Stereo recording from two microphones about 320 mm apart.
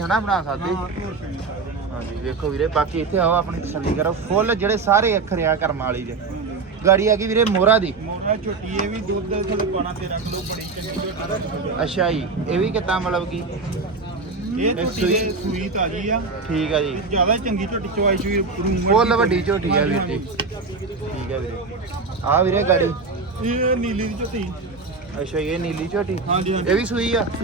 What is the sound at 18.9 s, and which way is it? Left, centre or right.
Speech, centre.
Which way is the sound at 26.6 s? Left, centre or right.
Centre.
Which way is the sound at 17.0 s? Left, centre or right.
Right.